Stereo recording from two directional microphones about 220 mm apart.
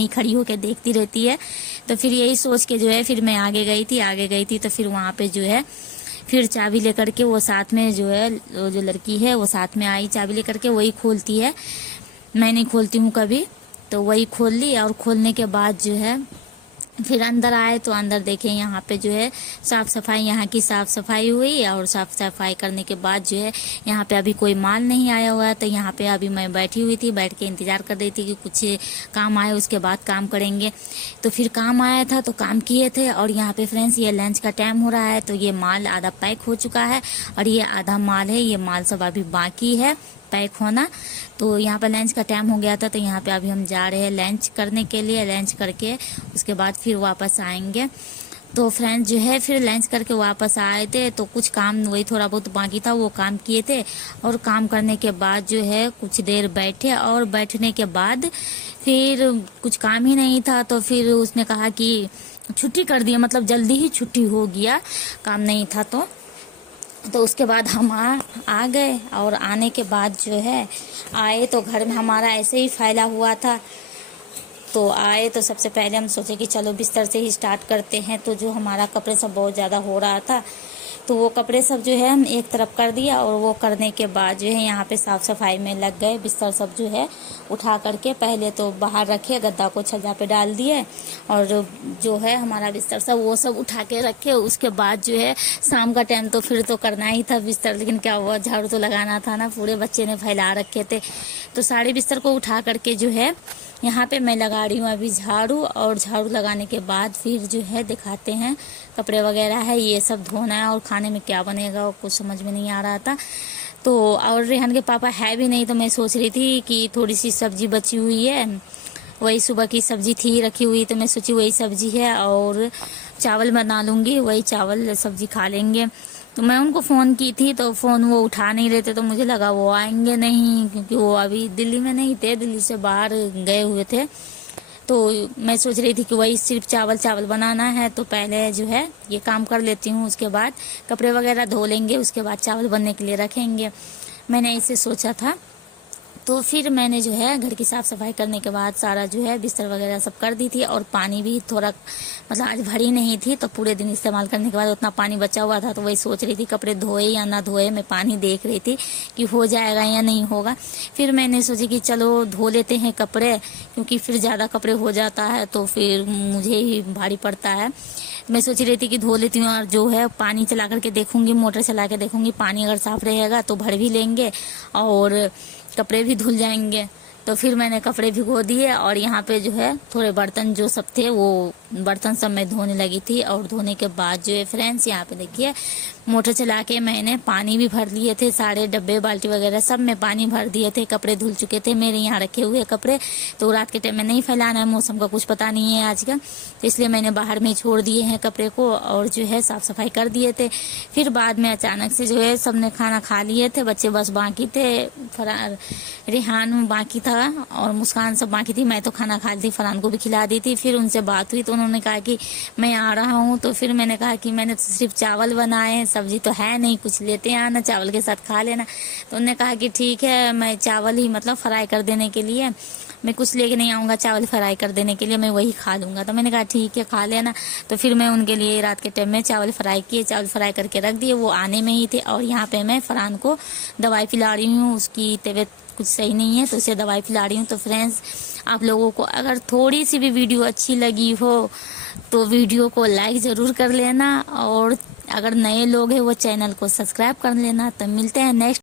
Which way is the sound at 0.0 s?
50° left (ahead or behind).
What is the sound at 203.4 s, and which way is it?
A woman's voice, 45° left (ahead or behind).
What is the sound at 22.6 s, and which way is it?
A woman's voice, 50° left (ahead or behind).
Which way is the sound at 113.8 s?
40° left (ahead or behind).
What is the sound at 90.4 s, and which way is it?
A woman's voice, 40° left (ahead or behind).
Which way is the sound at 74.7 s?
40° left (ahead or behind).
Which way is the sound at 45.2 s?
50° left (ahead or behind).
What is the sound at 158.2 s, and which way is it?
Speech, 45° left (ahead or behind).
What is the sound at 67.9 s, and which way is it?
Speech, 40° left (ahead or behind).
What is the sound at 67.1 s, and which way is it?
A woman's voice, 45° left (ahead or behind).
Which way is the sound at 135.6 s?
45° left (ahead or behind).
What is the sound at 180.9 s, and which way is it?
A woman's voice, 45° left (ahead or behind).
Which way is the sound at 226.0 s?
45° left (ahead or behind).